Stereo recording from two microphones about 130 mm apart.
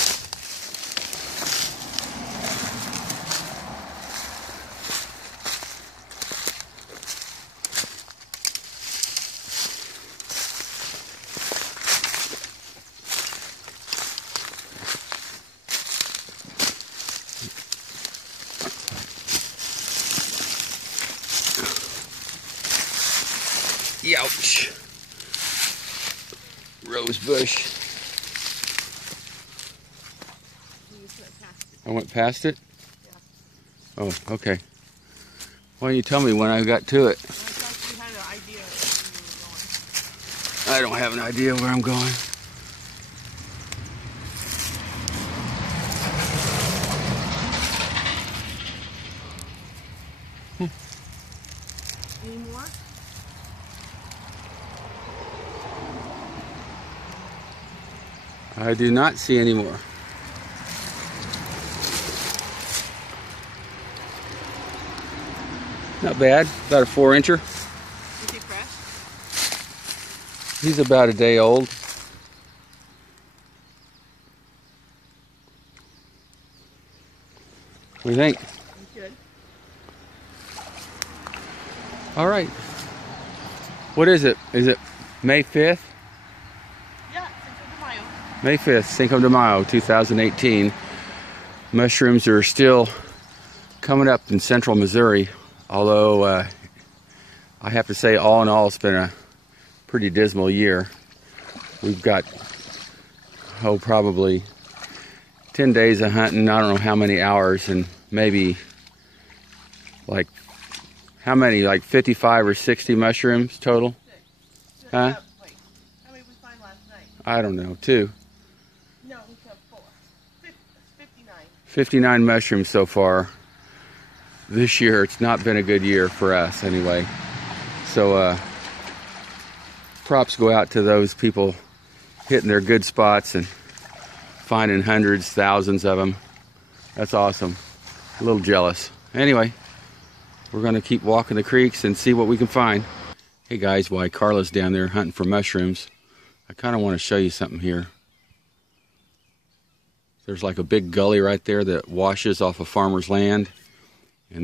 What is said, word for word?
Ouch. Rose bush. You just went past it. I went past it? Yeah. Oh, okay. Why don't you tell me when I got to it? I thought you had an idea where you were going. I don't have an idea where I'm going. Hmm. Any more? I do not see any more. Not bad. About a four incher. Is he fresh? He's about a day old. What do you think? Good. All right. What is it? Is it May fifth? May fifth, Cinco de Mayo, two thousand eighteen. Mushrooms are still coming up in central Missouri, although uh, I have to say, all in all, it's been a pretty dismal year. We've got, oh, probably ten days of hunting, I don't know how many hours, and maybe like, how many, like fifty-five or sixty mushrooms total? Six. Huh? Wait, how many did we find last night? I don't know, two. No, we have four. fifty-nine. fifty-nine mushrooms so far. This year, it's not been a good year for us anyway. So, uh, props go out to those people hitting their good spots and finding hundreds, thousands of them. That's awesome. A little jealous. Anyway, we're going to keep walking the creeks and see what we can find. Hey guys, while Carla's down there hunting for mushrooms, I kind of want to show you something here. There's like a big gully right there that washes off of farmer's land.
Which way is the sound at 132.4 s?
20° right (ahead or behind).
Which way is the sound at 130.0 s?
35° right (ahead or behind).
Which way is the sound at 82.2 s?
5° right (ahead or behind).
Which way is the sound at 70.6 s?
5° right (ahead or behind).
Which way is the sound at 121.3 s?
10° right (ahead or behind).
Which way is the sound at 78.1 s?
Centre (ahead or behind).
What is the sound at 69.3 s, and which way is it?
Walk, 5° right (ahead or behind).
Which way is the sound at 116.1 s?
10° right (ahead or behind).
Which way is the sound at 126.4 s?
20° right (ahead or behind).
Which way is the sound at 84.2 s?
20° right (ahead or behind).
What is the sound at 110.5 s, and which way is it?
Speech, 5° right (ahead or behind).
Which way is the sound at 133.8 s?
5° right (ahead or behind).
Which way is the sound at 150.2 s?
Centre (ahead or behind).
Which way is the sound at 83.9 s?
Centre (ahead or behind).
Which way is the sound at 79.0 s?
25° right (ahead or behind).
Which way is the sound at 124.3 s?
10° right (ahead or behind).